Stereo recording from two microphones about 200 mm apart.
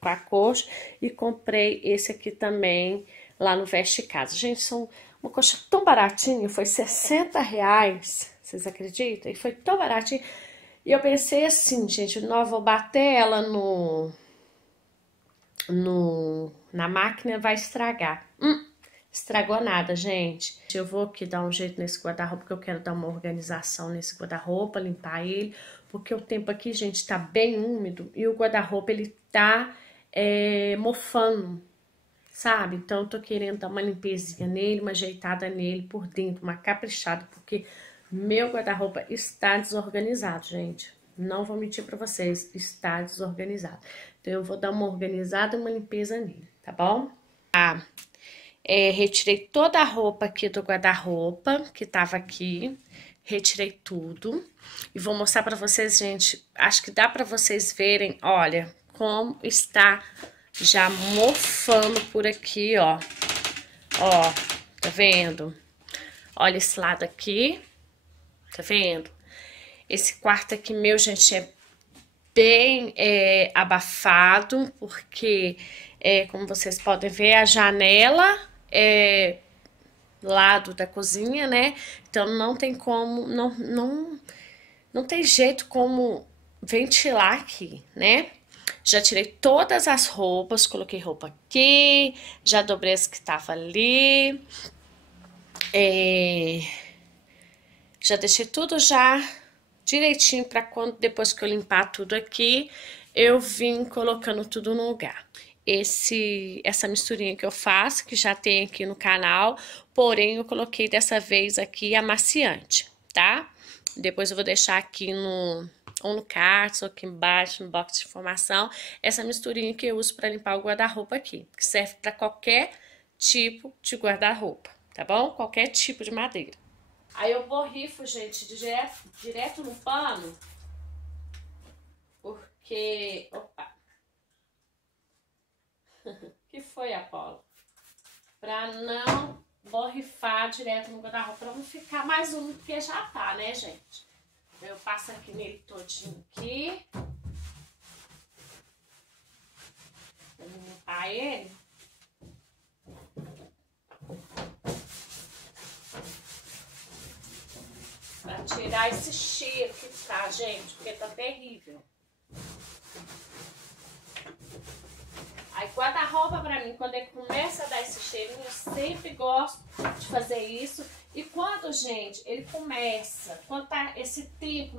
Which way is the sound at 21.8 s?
5° left (ahead or behind).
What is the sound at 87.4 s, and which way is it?
Speech, 10° right (ahead or behind).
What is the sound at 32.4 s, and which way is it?
A woman's voice, 5° left (ahead or behind).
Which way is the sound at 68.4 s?
Centre (ahead or behind).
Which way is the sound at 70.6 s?
Centre (ahead or behind).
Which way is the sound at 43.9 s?
5° left (ahead or behind).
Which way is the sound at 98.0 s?
5° right (ahead or behind).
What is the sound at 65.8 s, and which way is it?
Speech, 5° left (ahead or behind).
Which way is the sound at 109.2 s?
Centre (ahead or behind).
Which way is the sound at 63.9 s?
Centre (ahead or behind).